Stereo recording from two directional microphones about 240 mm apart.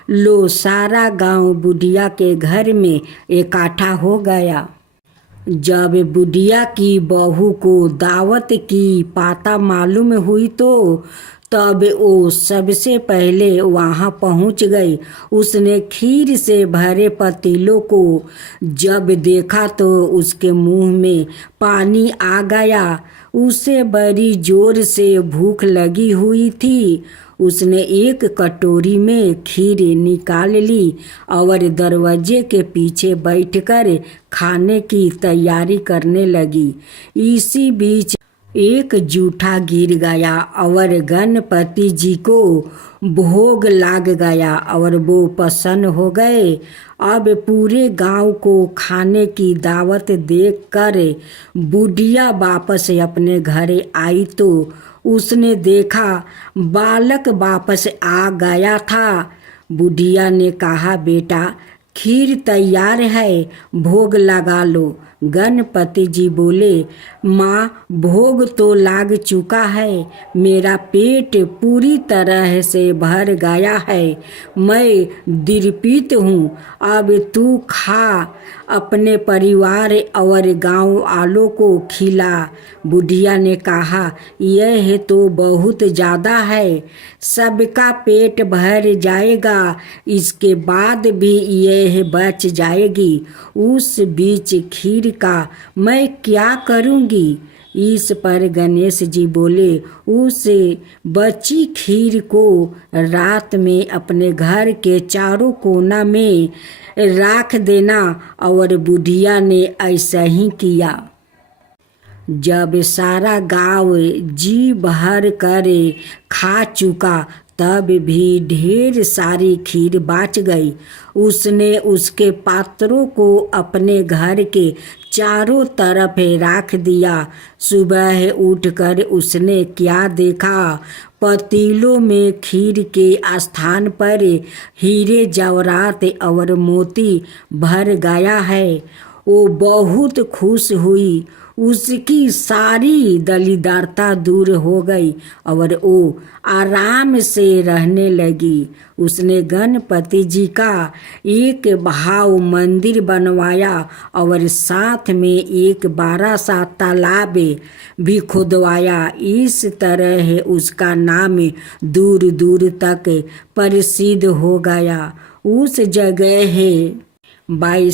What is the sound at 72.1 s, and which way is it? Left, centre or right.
A woman's voice, right.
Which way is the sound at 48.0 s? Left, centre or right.
Right.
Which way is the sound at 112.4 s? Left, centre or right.
Right.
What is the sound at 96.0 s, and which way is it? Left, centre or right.
Speech, right.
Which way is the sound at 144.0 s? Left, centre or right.
Right.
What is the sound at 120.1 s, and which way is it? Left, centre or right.
Speech, right.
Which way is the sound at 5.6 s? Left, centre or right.
Right.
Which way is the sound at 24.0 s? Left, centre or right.
Right.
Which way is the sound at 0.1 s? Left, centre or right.
Right.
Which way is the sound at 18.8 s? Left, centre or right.
Right.